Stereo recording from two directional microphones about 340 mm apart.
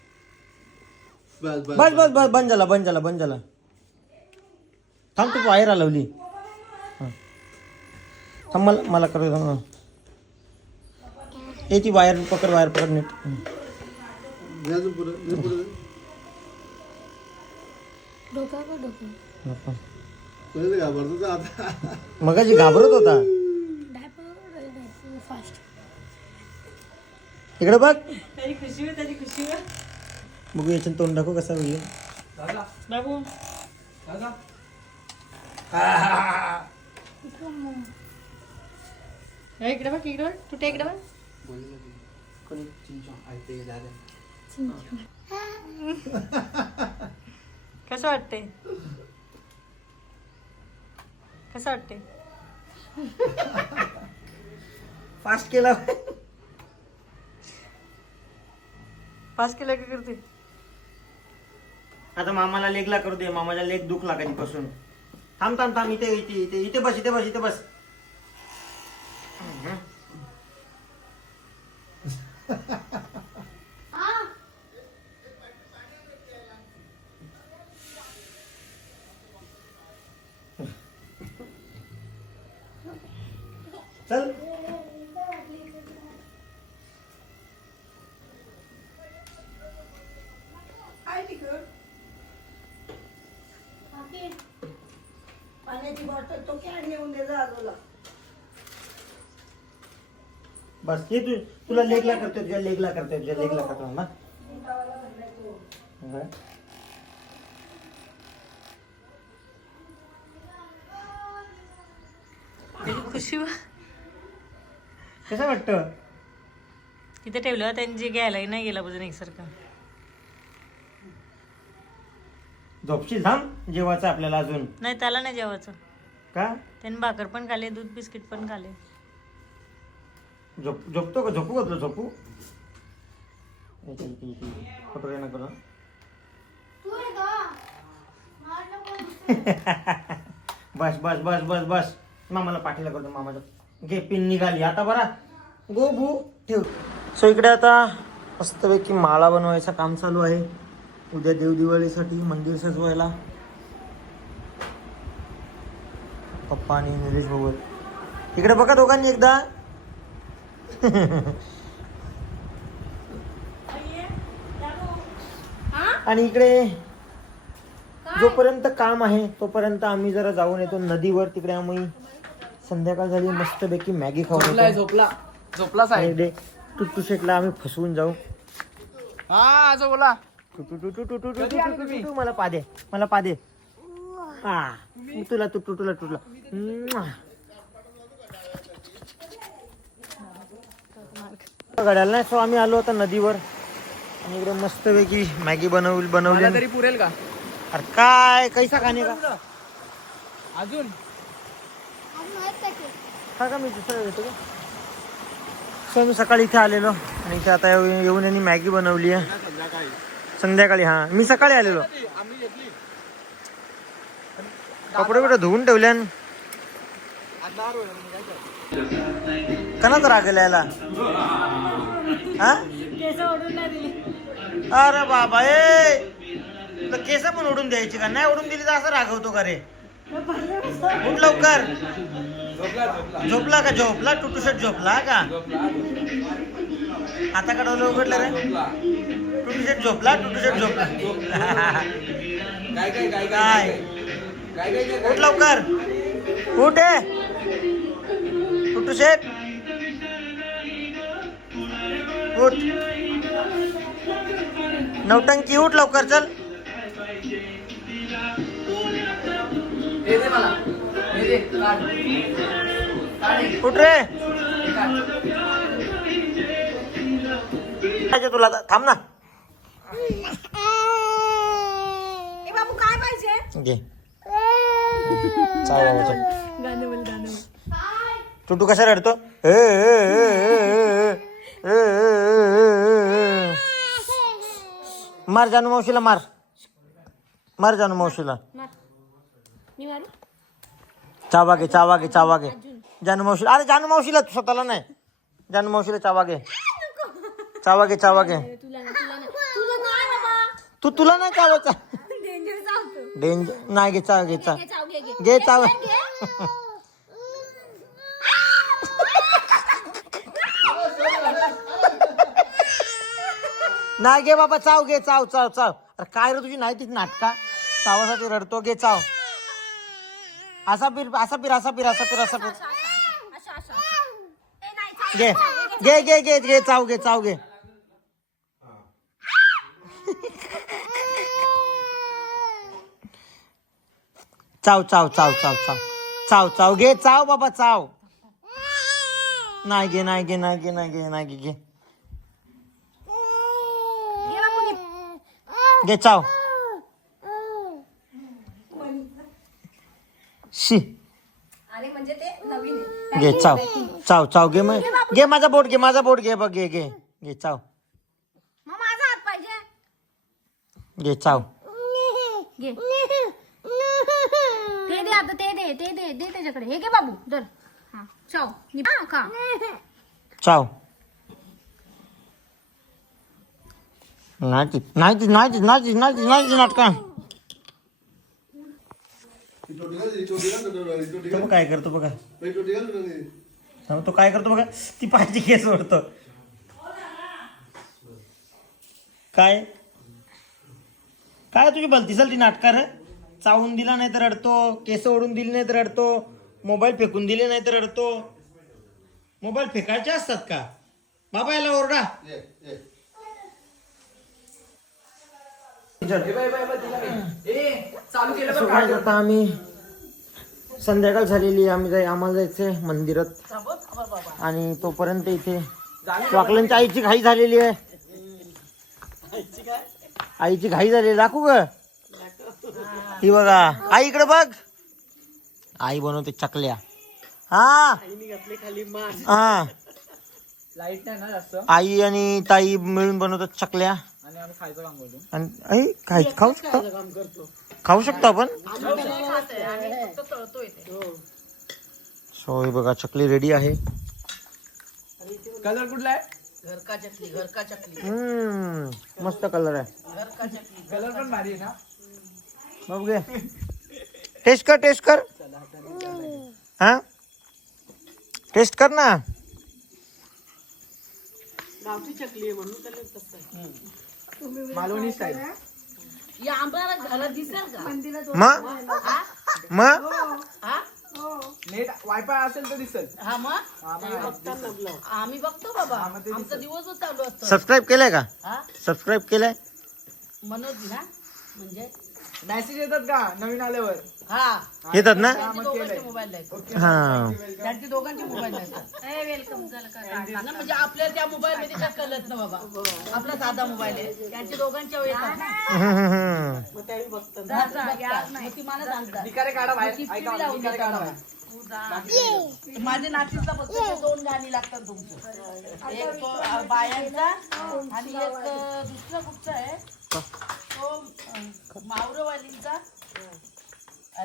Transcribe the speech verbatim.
बस बस बस बस बंद झाला बंद झाला बंद झाला. थांब तू बाहेर लावली. थांब मला मला कर ए ती वायर पकड वायर पकड नीट. मगाशी घाबरत होता. इकडे बघ बघू याच्यात तोंड दाखव कसा होईल. इकडे बघ इकडे बघ तुटे इकडे बघ. कसं वाटते कसं वाटते. फास्ट केला फास्ट केला काय करते. आता मामाला लेगला करू दे. मामाच्या लेग दुखला कधीपासून. थांब थांब थांब इथे इथे इथे इथे बस इथे बस इथे बस. चल पाण्याची बॉटल तो कॅन नेऊन दे जा तुला. बस हे तू तुला लेगला करतोय तुझ्या लेगला करतोय तुझ्या लेगला करतो मामा. खुशी कसं वाटतं. तिथे ठेवलं त्यांची घ्यायला नाही गेला पाहिजे एकसारखं. झोपशील थांब जेवायचं आपल्याला अजून. नाही त्याला नाही जेवायचं का. त्याने भाकर पण खाले दूध बिस्किट पण खाले. झोप झोपतो का झोपू का तुला झोपू. फोटो ना करू. बस बस बस बस बस. मामाला पाठीला करतो मामाचं. घे पिन निघाली आता बरा गोबू ठेव. सो इकडे आता मस्तपैकी माळा बनवायचं काम चालू आहे. उद्या देव दिवाळीसाठी मंदिर सजवायला. पप्पा आणि निलेश भाऊ इकडे बघा दोघांनी एकदा. आणि इकडे जोपर्यंत काम आहे तोपर्यंत आम्ही जरा जाऊन येतो नदीवर. तिकडे आम्ही संध्याकाळ झाली मस्तपैकी मॅगी खाऊ. झोपला झोपला साहेब. टुट्टू शेटला आम्ही फसवून जाऊ. हा बोला मला पादे मला पादे. हा तुला तुटू तुला तुटला. गाड्याला नाही. सो आम्ही आलो आता नदीवर आणि इकडे मस्तपैकी मॅगी बनवली बनवली तरी पुरेल का. अरे काय कैसा खाणे का अजून हा का. मी दुसरं येतो का. सो मी सकाळी इथे आलेलो आणि इथे आता येऊन यांनी मॅगी बनवली आहे संध्याकाळी. हा मी सकाळी आलेलो. कपडे कुठे धुवून ठेवल्या. कनाच राग यायला. अरे बाबा ए केस पण ओढून द्यायची का. नाही ओढून दिली तर असं रागवतो का रे. उठ लवकर. झोपला का झोपला टुटू शर्ट झोपला का. आता का डोले उघडले रे. टुटू शर्ट झोपला टुटू शर्ट झोपला. काय उठ लवकर उठ आहे टुटू शर्ट उठ. नौटंकी उठ लवकर चल. उठ रे. तुला थांब ना ए बाबू काय पाहिजे घे गाणं बोल गाणं बोल तू तू कशा रडतो ए मार जानू मावशीला मार मार जानू मावशीला मी मारू चावा घे चावा घे चावा घे जानू मावशीला अरे जानू मावशीला तू स्वतःला नाही जानू मावशीला चावा घे चावा घे चावा घे तू तुला नाही चावायचा डेंजर नाही घे चाव घे चाव घे चाव नाही घे बाबा चाव घे चाव चाव चाव अरे काय रे तुझी नाही ती नाटका चावासाठी रडतो घे चाव असा पीर असा पीर असा पीर असा पीर असा पीर घे घे घे घे घे चाव घे चाव घे चाव चाव चाव चाव चाव चाव चाव घे चाव बाबा चाव नाही घे नाही घे नाही घे नाही घे नाही घे घे घे चाव शी अरे म्हणजे ते नवीन घे चाव चाव चाव घे मग घे माझा बोट घे माझा बोट घे बघ घे घे घे चाव मग माझा हात पाहिजे घे चाव घे ते दे आता ते दे ते दे दे त्याच्याकडे हे घे बाबू धर हां चाव हा खा चाव नाही नाही नाही नाही नाही नाही नाटका तो काय करतो बघा तो काय करतो बघा ती पायाची केस ओढतो काय काय तुझी भलती चालती नाटकार चावून दिला नाही तर रडतो केस ओढून दिली नाही तर रडतो मोबाईल फेकून दिले नाही तर रडतो मोबाईल फेकायचे असतात का बाबा याला ओरडा आता आम्ही संध्याकाळ झालेली आम्ही जाय आम्हाला जायचंय मंदिरात आणि तोपर्यंत इथे चॉकलेटच्या आईची घाई झालेली आहे आईची घाई झालेली दाखवू ग ही बघा आई इकडे बघ आई बनवते चकल्या हा हा लाईट नाही ना जास्त आई आणि ताई मिळून बनवतात चकल्या आणि खायचं खाऊ शकतो खाऊ शकतो आपण सो ही बघा चकली रेडी आहे कलर कुठला आहे घर का चकली घर का चकली हम्म मस्त कलर आहे घर का चकली कलर पण भारी आहे ना बघ गे टेस्ट कर टेस्ट कर हा टेस्ट कर ना गावठी चकली आहे म्हणून त्याला तसं मालवणी स्टाईल या आंबाला झाला दिसेल का मंदिरात मग मग हा नेट वायफाय असेल तर दिसेल हा मग आम्ही बघतो बाबा आमचा दिवस चालू असतो सबस्क्राइब केलाय का हा सबस्क्राइब केलाय मनोज ना म्हणजे मेसेज येतात का नवीन आल्यावर हा येतात ना मोबाईल हा त्यांची दोघांची मोबाईल आहे वेलकम झालं म्हणजे आपल्या त्या मोबाईल मध्ये काय कळत ना बाबा आपला साधा मोबाईल आहे त्यांची दोघांच्या येतात ना मग त्याही बघतात मग ती मला सांगतात भिकारी काढा बाहेर ऐका भिकारी काढा बाहेर माझ्या नातीला फक्त दोन गाणी लागतात तुमचं एक बायांचा आणि एक दुसरा कुठचा आहे तो मावरवालींचा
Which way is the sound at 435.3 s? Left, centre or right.
Centre.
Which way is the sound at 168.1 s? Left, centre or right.
Centre.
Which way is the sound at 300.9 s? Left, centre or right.
Left.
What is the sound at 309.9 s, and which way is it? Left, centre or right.
Dog, centre.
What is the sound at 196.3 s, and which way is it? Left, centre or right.
A man's voice, left.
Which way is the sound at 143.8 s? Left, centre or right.
Centre.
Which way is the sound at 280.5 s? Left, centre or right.
Centre.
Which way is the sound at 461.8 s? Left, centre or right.
Centre.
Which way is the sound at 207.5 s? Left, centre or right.
Centre.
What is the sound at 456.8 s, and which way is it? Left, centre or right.
Speech, centre.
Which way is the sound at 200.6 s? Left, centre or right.
Left.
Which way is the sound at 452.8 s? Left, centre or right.
Centre.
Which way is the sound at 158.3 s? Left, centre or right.
Centre.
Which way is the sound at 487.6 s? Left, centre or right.
Centre.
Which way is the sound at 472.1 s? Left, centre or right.
Right.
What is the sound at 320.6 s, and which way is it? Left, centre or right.
A man's voice, centre.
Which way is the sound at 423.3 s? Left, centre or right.
Centre.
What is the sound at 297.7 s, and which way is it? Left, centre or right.
A man's voice, centre.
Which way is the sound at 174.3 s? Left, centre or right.
Centre.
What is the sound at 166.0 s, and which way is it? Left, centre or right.
A woman's voice, centre.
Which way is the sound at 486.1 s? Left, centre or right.
Centre.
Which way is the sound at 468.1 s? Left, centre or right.
Centre.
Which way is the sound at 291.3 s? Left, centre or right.
Centre.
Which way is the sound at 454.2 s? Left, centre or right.
Centre.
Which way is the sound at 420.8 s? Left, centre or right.
Centre.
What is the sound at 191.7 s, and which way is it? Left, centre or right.
Speech, centre.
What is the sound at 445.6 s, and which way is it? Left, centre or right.
Speech, centre.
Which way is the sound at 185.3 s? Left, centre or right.
Centre.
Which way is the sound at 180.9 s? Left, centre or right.
Centre.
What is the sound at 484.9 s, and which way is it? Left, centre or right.
Speech, centre.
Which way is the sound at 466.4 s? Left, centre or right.
Centre.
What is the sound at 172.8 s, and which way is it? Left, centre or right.
A woman's voice, centre.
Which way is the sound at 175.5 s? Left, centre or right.
Centre.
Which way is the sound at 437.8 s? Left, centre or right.
Centre.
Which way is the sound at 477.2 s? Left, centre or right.
Centre.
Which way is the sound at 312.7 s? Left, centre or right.
Left.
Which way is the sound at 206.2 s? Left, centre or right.
Centre.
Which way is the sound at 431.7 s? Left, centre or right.
Centre.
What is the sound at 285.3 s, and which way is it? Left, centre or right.
A man's voice, centre.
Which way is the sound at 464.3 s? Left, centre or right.
Centre.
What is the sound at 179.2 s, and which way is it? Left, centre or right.
Speech, right.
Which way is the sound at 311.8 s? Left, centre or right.
Centre.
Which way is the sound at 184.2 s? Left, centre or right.
Centre.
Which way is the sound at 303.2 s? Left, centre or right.
Centre.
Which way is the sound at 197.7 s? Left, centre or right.
Centre.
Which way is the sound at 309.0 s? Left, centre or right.
Left.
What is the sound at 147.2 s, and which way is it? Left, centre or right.
A woman's voice, centre.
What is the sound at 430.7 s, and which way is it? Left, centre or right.
Speech, centre.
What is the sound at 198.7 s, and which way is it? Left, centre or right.
A man's voice, left.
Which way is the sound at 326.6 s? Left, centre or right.
Centre.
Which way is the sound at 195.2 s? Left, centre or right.
Centre.